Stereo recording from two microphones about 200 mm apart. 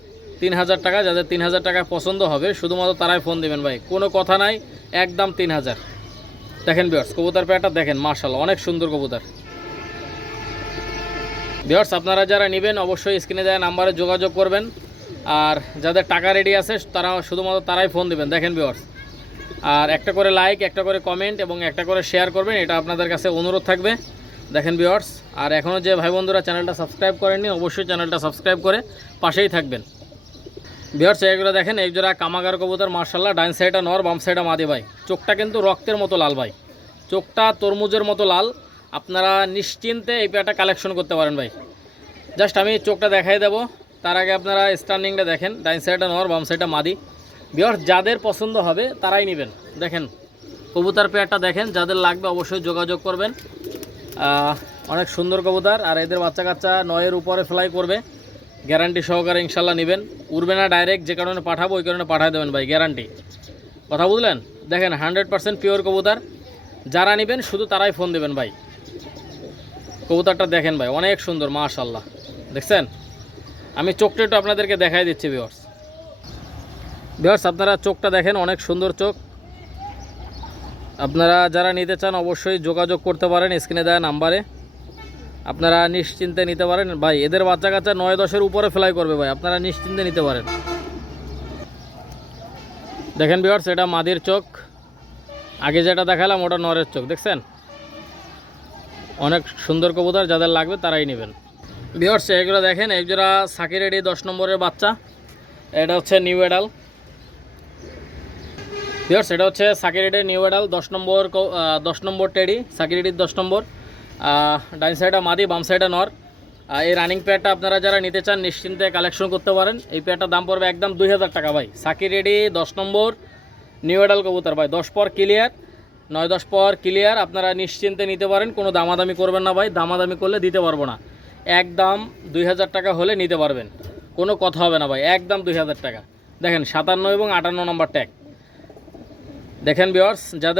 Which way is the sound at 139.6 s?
5° left (ahead or behind).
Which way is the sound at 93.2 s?
5° right (ahead or behind).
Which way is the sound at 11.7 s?
Centre (ahead or behind).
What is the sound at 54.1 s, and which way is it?
Speech, 10° right (ahead or behind).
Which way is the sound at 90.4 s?
15° left (ahead or behind).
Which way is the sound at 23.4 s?
Centre (ahead or behind).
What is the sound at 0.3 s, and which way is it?
Speech, centre (ahead or behind).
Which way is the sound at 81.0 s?
5° right (ahead or behind).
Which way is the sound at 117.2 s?
Centre (ahead or behind).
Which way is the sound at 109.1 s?
Centre (ahead or behind).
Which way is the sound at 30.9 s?
Centre (ahead or behind).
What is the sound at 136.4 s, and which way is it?
A man's voice, 5° left (ahead or behind).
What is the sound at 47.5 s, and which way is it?
Speech, centre (ahead or behind).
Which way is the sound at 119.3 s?
15° left (ahead or behind).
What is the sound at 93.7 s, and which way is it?
Speech, 5° right (ahead or behind).